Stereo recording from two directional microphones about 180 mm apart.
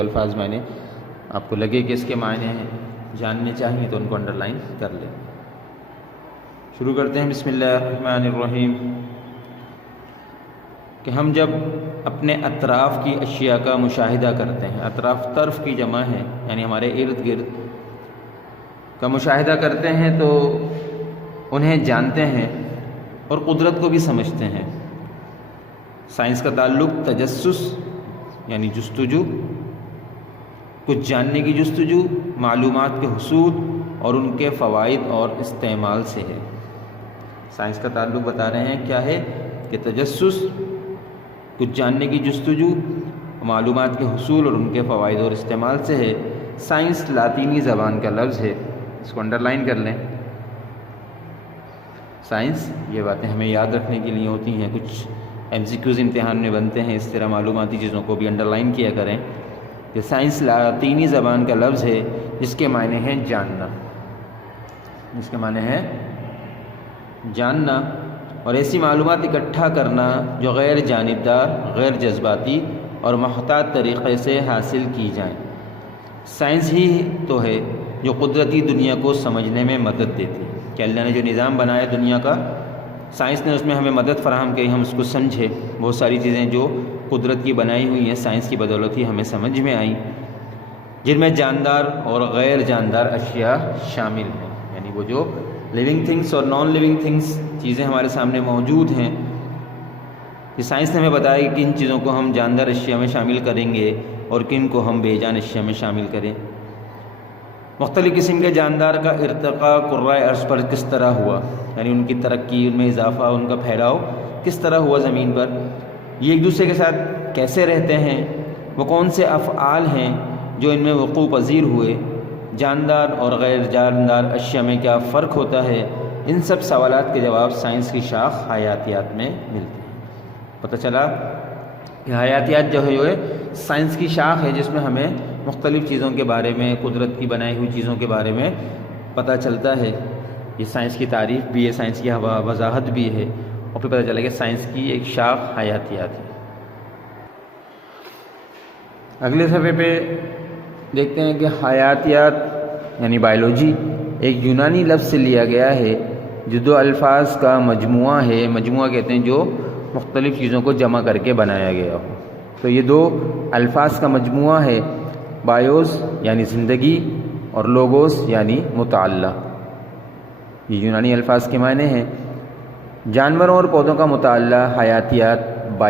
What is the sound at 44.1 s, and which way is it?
A man's voice, 35° left (ahead or behind).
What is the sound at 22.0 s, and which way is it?
A man's voice, 10° left (ahead or behind).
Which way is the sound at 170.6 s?
15° right (ahead or behind).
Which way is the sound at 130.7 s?
25° left (ahead or behind).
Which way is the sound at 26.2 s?
35° left (ahead or behind).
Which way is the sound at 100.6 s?
30° left (ahead or behind).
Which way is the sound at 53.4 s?
30° left (ahead or behind).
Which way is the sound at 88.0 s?
35° left (ahead or behind).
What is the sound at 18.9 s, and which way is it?
A man's voice, 20° left (ahead or behind).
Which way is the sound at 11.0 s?
35° left (ahead or behind).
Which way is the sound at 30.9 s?
35° left (ahead or behind).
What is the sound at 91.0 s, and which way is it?
A man's voice, 35° left (ahead or behind).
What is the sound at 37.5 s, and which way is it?
A man's voice, 20° left (ahead or behind).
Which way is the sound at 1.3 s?
15° right (ahead or behind).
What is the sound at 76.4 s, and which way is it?
A man's voice, 30° left (ahead or behind).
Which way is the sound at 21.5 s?
Centre (ahead or behind).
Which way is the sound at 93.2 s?
5° left (ahead or behind).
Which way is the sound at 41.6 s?
30° left (ahead or behind).